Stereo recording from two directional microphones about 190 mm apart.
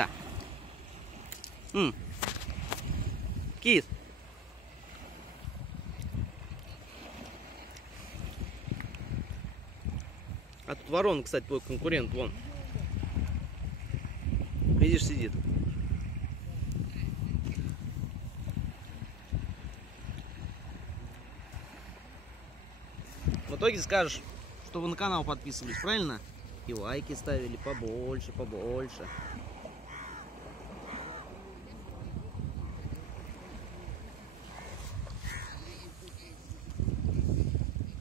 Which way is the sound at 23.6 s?
5° right (ahead or behind).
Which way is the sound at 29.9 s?
40° right (ahead or behind).